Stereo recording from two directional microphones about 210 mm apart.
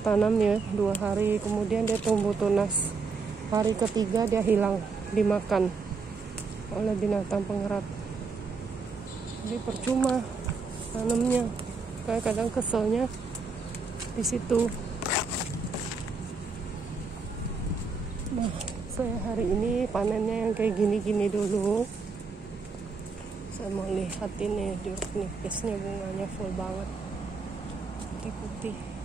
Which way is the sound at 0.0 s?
5° left (ahead or behind).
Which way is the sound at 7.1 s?
Centre (ahead or behind).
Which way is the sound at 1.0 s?
10° right (ahead or behind).